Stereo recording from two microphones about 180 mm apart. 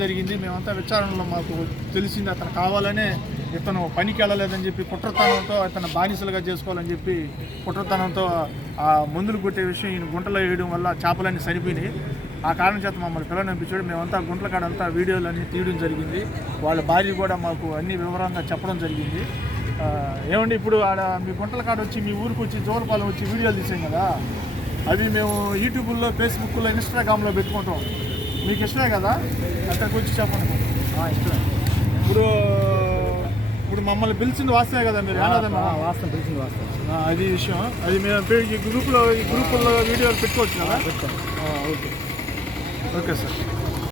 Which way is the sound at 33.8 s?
40° right (ahead or behind).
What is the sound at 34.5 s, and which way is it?
Speech, 25° right (ahead or behind).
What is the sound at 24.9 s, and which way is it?
Speech, 25° right (ahead or behind).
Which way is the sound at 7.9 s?
25° right (ahead or behind).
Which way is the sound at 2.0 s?
15° right (ahead or behind).